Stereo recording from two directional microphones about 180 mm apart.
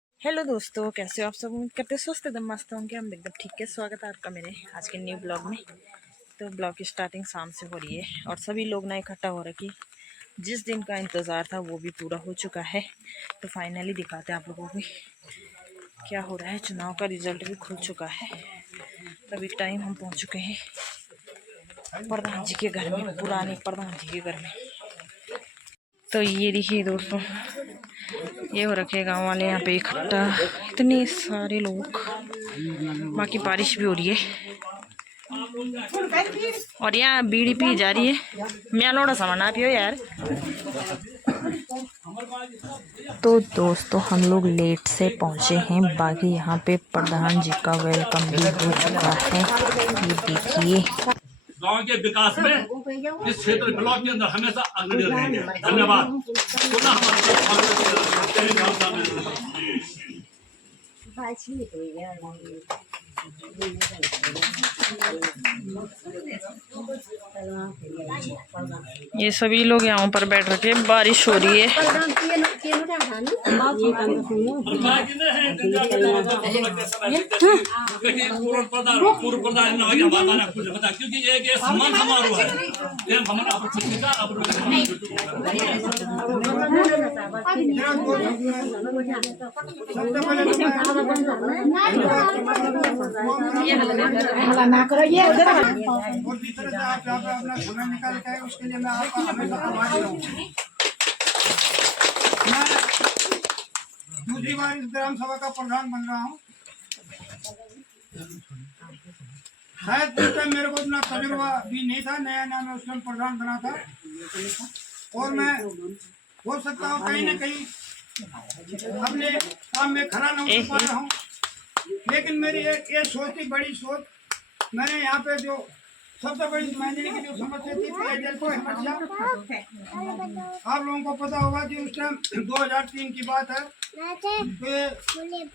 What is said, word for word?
Hello दोस्तों, कैसे हो आप सब? उम्मीद करते स्वस्थ एकदम मस्त होंगे। हम एकदम ठीक है। स्वागत है आपका मेरे आज के न्यू ब्लॉग में। तो ब्लॉग की स्टार्टिंग शाम से हो रही है और सभी लोग ना इकट्ठा हो रखे। जिस दिन का इंतज़ार था वो भी पूरा हो चुका है। तो फाइनली दिखाते हैं आप लोगों को क्या हो रहा है। चुनाव का रिज़ल्ट भी खुल चुका है। तभी टाइम हम पहुँच चुके हैं प्रधान जी के घर में, पुराने प्रधान जी के घर में। तो ये देखिए दोस्तों, ये हो रखे गांव वाले यहाँ पे इकट्ठा, इतने सारे लोग। बाकी बारिश भी हो रही है और यहाँ बीड़ी पी जा रही है। मैं लोड़ा सामान आप यार। तो दोस्तों हम लोग लेट से पहुँचे हैं। बाकी यहाँ पे प्रधान जी का वेलकम भी हो चुका है। ये देखिए, गांव के विकास में इस क्षेत्र ब्लॉक के अंदर हमेशा अग्रणी रहेंगे। धन्यवाद। ये सभी लोग यहाँ पर बैठ रखे। बारिश हो रही है। पूर्व प्रधान क्योंकि एक सम्मान समारोह है। ना करो ये और दूसरे से आप अपना समय निकाल के उसके लिए मैं आपका हमेशा आभारी रहूंगा। दूसरी बार इस ग्राम सभा का प्रधान बन रहा हूँ। शायद उस टाइम मेरे को इतना तजुर्बा भी नहीं था, नया नया मैं उस टाइम प्रधान बना था। और मैं हो सकता हूँ कहीं न कहीं अपने काम में खरा न उतर पा रहा हूँ, लेकिन मेरी ये, ये सोच थी, बड़ी सोच। मैंने यहाँ पे जो सबसे बड़ी मैंने की जो समस्या थी पेयजल की समस्या, आप लोगों को पता होगा कि उस टाइम दो हज़ार तीन की बात है। तो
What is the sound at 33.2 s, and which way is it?
Speech, 5° right (ahead or behind).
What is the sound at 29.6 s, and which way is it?
Speech, 15° right (ahead or behind).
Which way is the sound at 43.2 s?
5° right (ahead or behind).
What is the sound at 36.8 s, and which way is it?
Speech, centre (ahead or behind).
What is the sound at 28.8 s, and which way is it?
Speech, 5° right (ahead or behind).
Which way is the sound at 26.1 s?
10° right (ahead or behind).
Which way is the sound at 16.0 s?
5° right (ahead or behind).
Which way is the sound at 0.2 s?
Centre (ahead or behind).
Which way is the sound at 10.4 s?
5° right (ahead or behind).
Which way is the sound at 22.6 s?
Centre (ahead or behind).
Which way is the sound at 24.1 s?
Centre (ahead or behind).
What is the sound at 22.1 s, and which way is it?
Speech, 5° right (ahead or behind).